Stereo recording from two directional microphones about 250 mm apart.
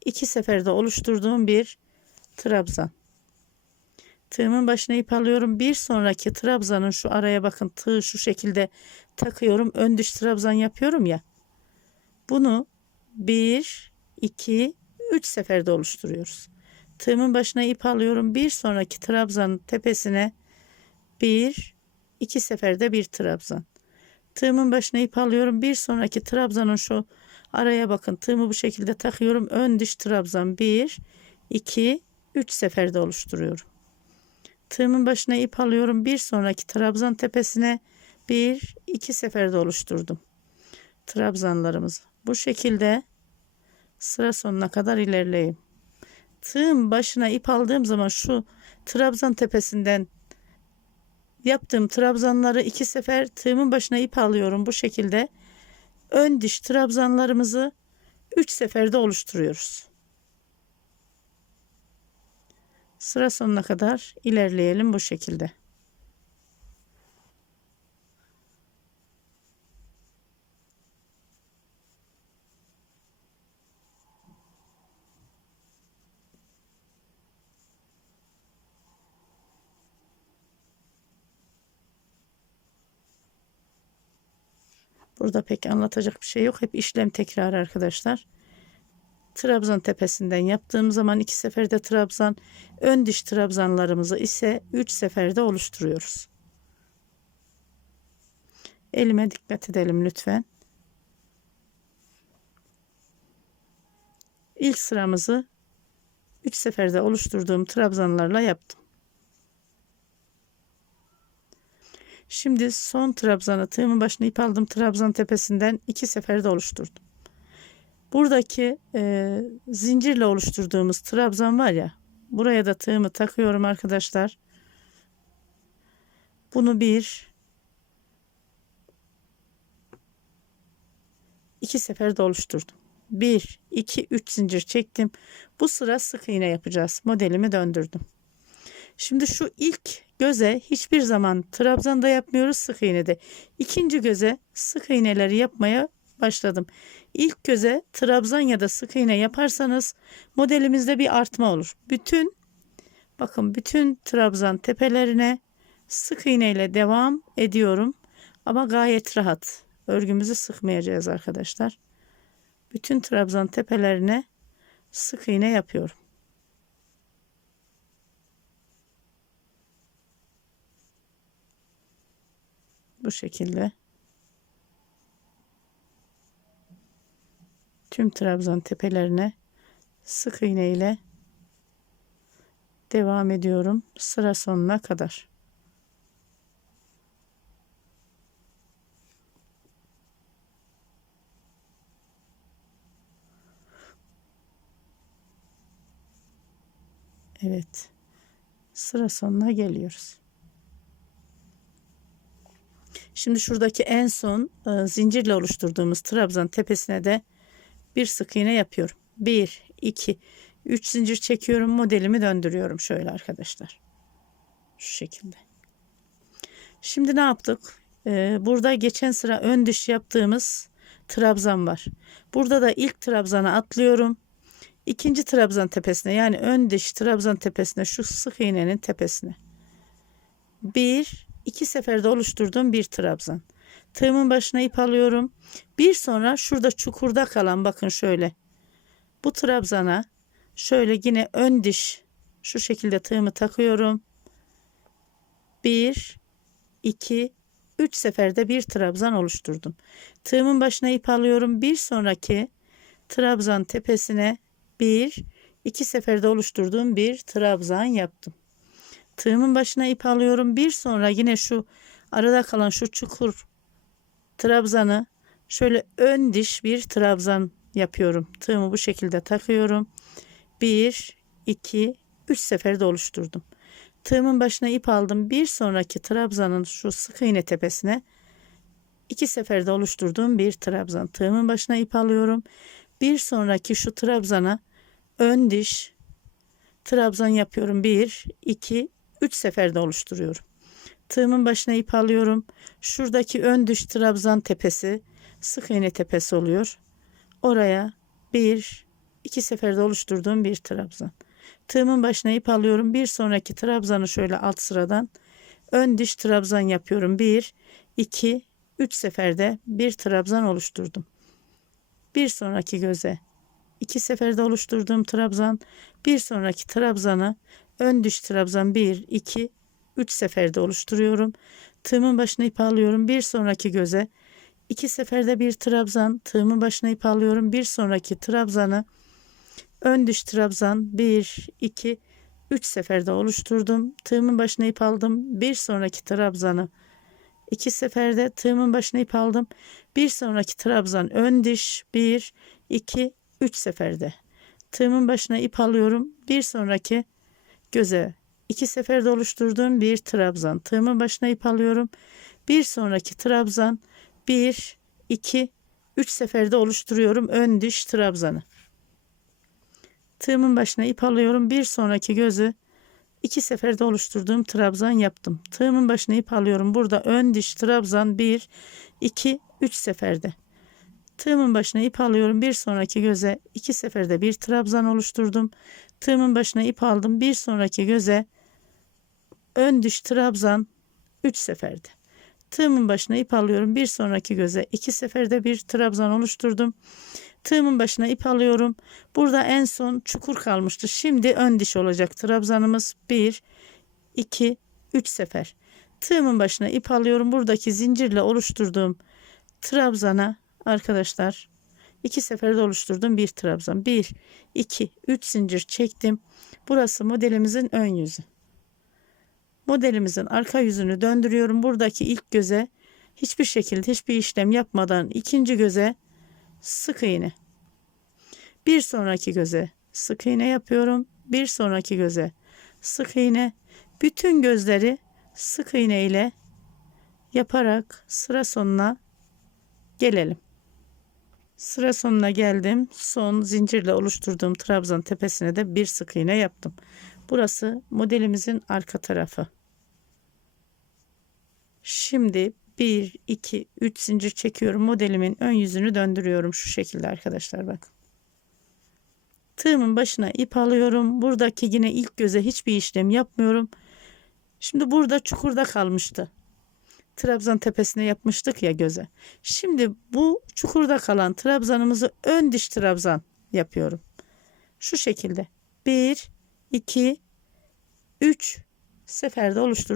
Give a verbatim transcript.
iki seferde oluşturduğum bir trabzan. Tığımın başına ip alıyorum. Bir sonraki trabzanın şu araya bakın, tığı şu şekilde takıyorum. Ön dış trabzan yapıyorum ya. Bunu bir, iki, üç seferde oluşturuyoruz. Tığımın başına ip alıyorum. Bir sonraki trabzanın tepesine bir, iki seferde bir trabzan. Tığımın başına ip alıyorum. Bir sonraki trabzanın şu araya bakın. Tığımı bu şekilde takıyorum. Ön dış trabzan bir, iki, üç seferde oluşturuyorum. Tığımın başına ip alıyorum. Bir sonraki trabzan tepesine bir, iki seferde oluşturdum. Trabzanlarımızı bu şekilde sıra sonuna kadar ilerleyeyim. Tığım başına ip aldığım zaman şu trabzan tepesinden yaptığım trabzanları iki sefer tığımın başına ip alıyorum. Bu şekilde ön diş trabzanlarımızı üç seferde oluşturuyoruz. Sıra sonuna kadar ilerleyelim bu şekilde. Burada pek anlatacak bir şey yok. Hep işlem tekrar arkadaşlar. Trabzan tepesinden yaptığım zaman iki seferde trabzan, ön diş trabzanlarımızı ise üç seferde oluşturuyoruz. Elime dikkat edelim lütfen. İlk sıramızı üç seferde oluşturduğum trabzanlarla yaptım. Şimdi son trabzanı tığımın başına ip aldım. Trabzan tepesinden iki seferde oluşturdum. Buradaki e, zincirle oluşturduğumuz trabzan var ya, buraya da tığımı takıyorum arkadaşlar. Bunu bir, iki seferde oluşturdum. bir, iki, üç zincir çektim. Bu sıra sık iğne yapacağız. Modelimi döndürdüm. Şimdi şu ilk göze hiçbir zaman trabzan da yapmıyoruz, sık iğnede. İkinci göze sık iğneleri yapmaya başladım. İlk göze trabzan ya da sık iğne yaparsanız modelimizde bir artma olur. Bütün bakın bütün trabzan tepelerine sık iğne ile devam ediyorum. Ama gayet rahat. Örgümüzü sıkmayacağız arkadaşlar. Bütün trabzan tepelerine sık iğne yapıyorum. Bu şekilde tüm trabzan tepelerine sık iğne ile devam ediyorum sıra sonuna kadar. Evet, sıra sonuna geliyoruz. Şimdi şuradaki en son e, zincirle oluşturduğumuz trabzan tepesine de bir sık iğne yapıyorum. bir, iki, üç zincir çekiyorum. Modelimi döndürüyorum şöyle arkadaşlar. Şu şekilde. Şimdi ne yaptık? Ee, burada geçen sıra ön dış yaptığımız trabzan var. Burada da ilk trabzana atlıyorum. İkinci trabzan tepesine, yani ön dış trabzan tepesine, şu sık iğnenin tepesine. bir, iki seferde oluşturduğum bir trabzan. Tığımın başına ip alıyorum. Bir sonra şurada çukurda kalan bakın şöyle. Bu trabzana şöyle yine ön diş şu şekilde tığımı takıyorum. bir, iki, üç seferde bir trabzan oluşturdum. Tığımın başına ip alıyorum. Bir sonraki trabzan tepesine bir, iki seferde oluşturduğum bir trabzan yaptım. Tığımın başına ip alıyorum. Bir sonra yine şu arada kalan şu çukur trabzanı şöyle ön diş bir trabzan yapıyorum. Tığımı bu şekilde takıyorum. bir, iki, üç seferde oluşturdum. Tığımın başına ip aldım. Bir sonraki trabzanın şu sık iğne tepesine iki seferde oluşturduğum bir trabzan. Tığımın başına ip alıyorum. Bir sonraki şu trabzana ön diş trabzan yapıyorum. bir, iki, üç seferde oluşturuyorum. Tığımın başına ip alıyorum. Şuradaki ön diş trabzan tepesi sık iğne tepesi oluyor. Oraya bir, iki seferde oluşturduğum bir trabzan. Tığımın başına ip alıyorum. Bir sonraki trabzanı şöyle alt sıradan ön diş trabzan yapıyorum. bir, iki, üç seferde bir trabzan oluşturdum. Bir sonraki göze iki seferde oluşturduğum trabzan, bir sonraki trabzanı ön diş trabzan bir, iki, üç seferde oluşturuyorum. Tığımın başına ip alıyorum. Bir sonraki göze iki seferde bir trabzan, tığımın başına ip alıyorum. Bir sonraki trabzanı ön diş trabzan bir, iki, üç seferde oluşturdum. Tığımın başına ip aldım. Bir sonraki trabzanı iki seferde, tığımın başına ip aldım. Bir sonraki trabzan ön diş bir, iki, üç seferde. Tığımın başına ip alıyorum. Bir sonraki göze iki seferde oluşturduğum bir trabzan. Tığımın başına ip alıyorum. Bir sonraki trabzan bir, iki, üç seferde oluşturuyorum ön diş trabzanı. Tığımın başına ip alıyorum. Bir sonraki gözü iki seferde oluşturduğum trabzan yaptım. Tığımın başına ip alıyorum. Burada ön diş trabzan bir, iki, üç seferde. Tığımın başına ip alıyorum. Bir sonraki göze iki seferde bir trabzan oluşturdum. Tığımın başına ip aldım. Bir sonraki göze ön diş trabzan üç seferde. Tığımın başına ip alıyorum. Bir sonraki göze iki seferde bir trabzan oluşturdum. Tığımın başına ip alıyorum. Burada en son çukur kalmıştı. Şimdi ön diş olacak trabzanımız. bir, iki, üç sefer. Tığımın başına ip alıyorum. Buradaki zincirle oluşturduğum trabzana arkadaşlar iki seferde oluşturduğum bir trabzan. bir, iki, üç zincir çektim. Burası modelimizin ön yüzü. Modelimizin arka yüzünü döndürüyorum. Buradaki ilk göze hiçbir şekilde hiçbir işlem yapmadan ikinci göze sık iğne. Bir sonraki göze sık iğne yapıyorum. Bir sonraki göze sık iğne. Bütün gözleri sık iğne ile yaparak sıra sonuna gelelim. Sıra sonuna geldim. Son zincirle oluşturduğum trabzan tepesine de bir sık iğne yaptım. Burası modelimizin arka tarafı. Şimdi bir, iki, üç zincir çekiyorum. Modelimin ön yüzünü döndürüyorum şu şekilde arkadaşlar, bak. Tığımın başına ip alıyorum. Buradaki yine ilk göze hiçbir işlem yapmıyorum. Şimdi burada çukurda kalmıştı. Trabzan tepesine yapmıştık ya göze. Şimdi bu çukurda kalan trabzanımızı ön diş trabzan yapıyorum. Şu şekilde bir, iki, üç seferde oluşturdum.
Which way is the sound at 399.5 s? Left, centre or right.
Left.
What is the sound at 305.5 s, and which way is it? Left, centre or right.
Speech, left.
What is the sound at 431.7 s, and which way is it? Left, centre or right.
Speech, left.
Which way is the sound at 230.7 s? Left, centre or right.
Left.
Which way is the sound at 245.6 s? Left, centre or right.
Left.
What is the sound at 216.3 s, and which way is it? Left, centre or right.
Speech, left.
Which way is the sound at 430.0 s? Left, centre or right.
Left.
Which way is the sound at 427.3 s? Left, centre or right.
Left.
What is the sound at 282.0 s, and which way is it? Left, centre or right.
A woman's voice, left.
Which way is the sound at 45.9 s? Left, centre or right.
Left.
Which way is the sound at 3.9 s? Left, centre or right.
Left.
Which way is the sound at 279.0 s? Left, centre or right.
Left.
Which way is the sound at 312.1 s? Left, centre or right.
Left.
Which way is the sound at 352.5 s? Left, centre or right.
Left.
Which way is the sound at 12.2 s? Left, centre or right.
Left.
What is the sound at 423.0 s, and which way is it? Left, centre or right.
Speech, left.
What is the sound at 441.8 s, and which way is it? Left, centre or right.
Speech, left.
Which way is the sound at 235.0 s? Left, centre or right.
Left.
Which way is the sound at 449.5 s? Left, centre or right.
Left.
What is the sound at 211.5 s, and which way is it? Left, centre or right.
Speech, left.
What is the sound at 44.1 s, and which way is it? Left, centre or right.
Speech, left.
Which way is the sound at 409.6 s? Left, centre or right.
Left.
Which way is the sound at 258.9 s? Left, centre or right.
Left.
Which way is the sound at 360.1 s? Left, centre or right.
Left.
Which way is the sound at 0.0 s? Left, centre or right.
Left.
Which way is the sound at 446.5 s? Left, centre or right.
Left.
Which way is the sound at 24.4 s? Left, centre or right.
Left.